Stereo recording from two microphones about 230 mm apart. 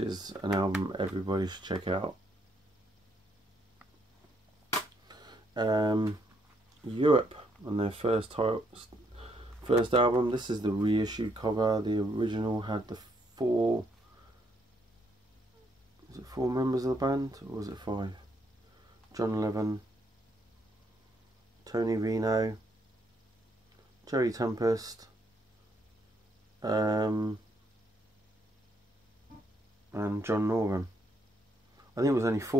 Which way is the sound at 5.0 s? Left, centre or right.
Centre.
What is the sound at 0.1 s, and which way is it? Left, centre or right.
Speech, centre.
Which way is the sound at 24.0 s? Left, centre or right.
Centre.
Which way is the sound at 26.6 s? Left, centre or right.
Centre.